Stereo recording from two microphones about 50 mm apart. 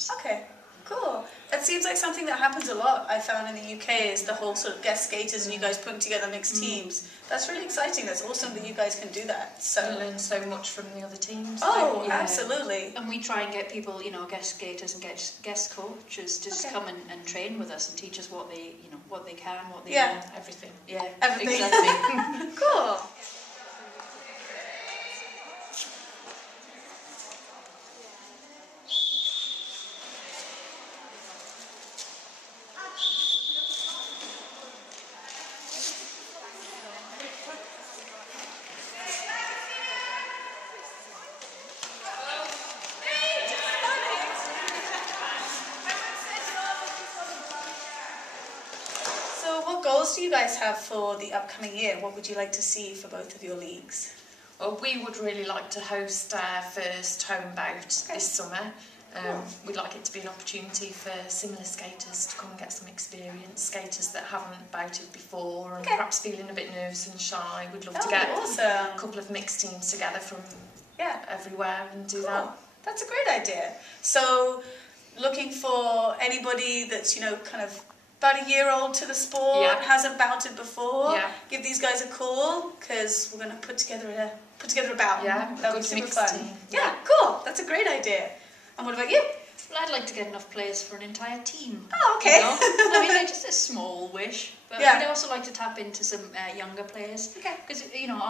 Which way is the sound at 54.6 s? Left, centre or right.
Centre.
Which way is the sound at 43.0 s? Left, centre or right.
Centre.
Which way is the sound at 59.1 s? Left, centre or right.
Centre.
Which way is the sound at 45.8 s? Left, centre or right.
Centre.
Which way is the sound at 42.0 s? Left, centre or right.
Centre.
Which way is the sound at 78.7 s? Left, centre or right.
Centre.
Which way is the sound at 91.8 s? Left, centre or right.
Centre.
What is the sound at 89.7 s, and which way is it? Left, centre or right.
A woman's voice, centre.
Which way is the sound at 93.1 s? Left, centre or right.
Centre.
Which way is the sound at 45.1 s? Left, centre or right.
Left.